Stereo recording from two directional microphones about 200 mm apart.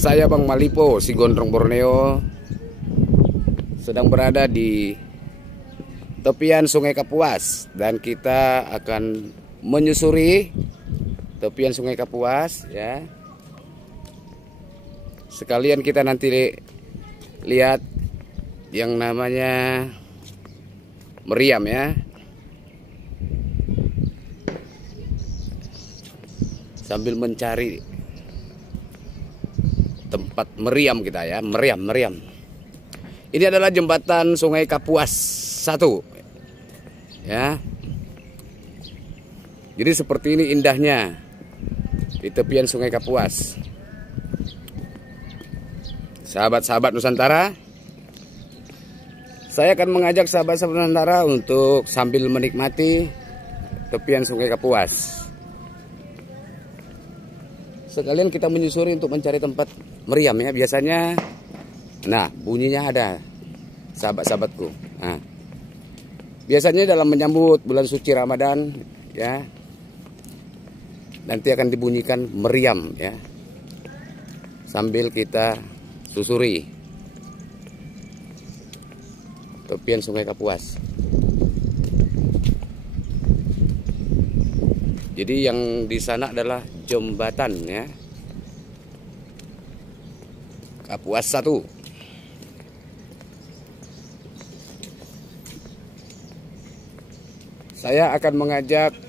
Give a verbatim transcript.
Saya Bang Malipo, si Gondrong Borneo, sedang berada di tepian Sungai Kapuas dan kita akan menyusuri tepian Sungai Kapuas ya. Sekalian kita nanti li lihat yang namanya meriam ya. Sambil mencari tempat meriam kita ya, meriam, meriam. Ini adalah jembatan Sungai Kapuas satu, ya. Jadi seperti ini indahnya di tepian Sungai Kapuas. Sahabat-sahabat Nusantara, saya akan mengajak sahabat-sahabat Nusantara untuk sambil menikmati tepian Sungai Kapuas. Sekalian kita menyusuri untuk mencari tempat meriam ya. Biasanya, nah bunyinya ada, sahabat-sahabatku. Nah, biasanya dalam menyambut bulan suci Ramadan ya, nanti akan dibunyikan meriam ya, sambil kita susuri tepian Sungai Kapuas. Jadi yang di sana adalah jembatan ya, Kapuas satu. Saya akan mengajak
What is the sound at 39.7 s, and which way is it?
A man's voice, 10° right (ahead or behind).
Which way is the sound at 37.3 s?
5° right (ahead or behind).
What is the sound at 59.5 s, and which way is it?
A man's voice, 20° left (ahead or behind).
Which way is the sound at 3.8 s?
15° right (ahead or behind).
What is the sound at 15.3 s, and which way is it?
Speech, centre (ahead or behind).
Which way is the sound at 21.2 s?
Centre (ahead or behind).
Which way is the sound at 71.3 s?
15° left (ahead or behind).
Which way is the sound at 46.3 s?
Centre (ahead or behind).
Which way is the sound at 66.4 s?
20° left (ahead or behind).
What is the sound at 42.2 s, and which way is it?
A man's voice, 10° right (ahead or behind).